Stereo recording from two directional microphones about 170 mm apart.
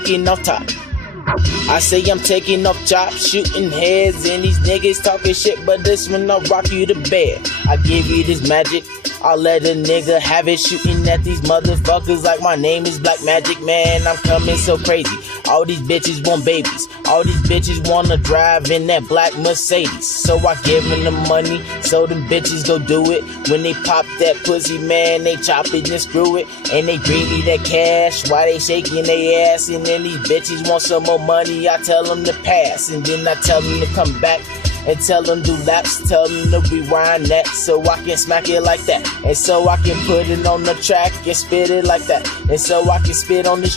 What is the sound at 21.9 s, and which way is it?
Speech, 45° left (ahead or behind).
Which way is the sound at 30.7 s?
45° left (ahead or behind).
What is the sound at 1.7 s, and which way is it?
Music, 45° left (ahead or behind).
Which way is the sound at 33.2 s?
40° left (ahead or behind).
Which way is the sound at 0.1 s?
45° left (ahead or behind).